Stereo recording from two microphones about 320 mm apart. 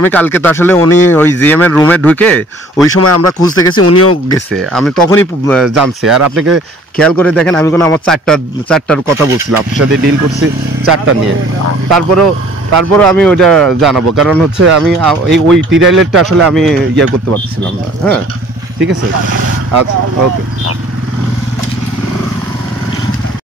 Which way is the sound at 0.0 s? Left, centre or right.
Centre.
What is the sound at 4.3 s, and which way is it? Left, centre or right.
A man's voice, centre.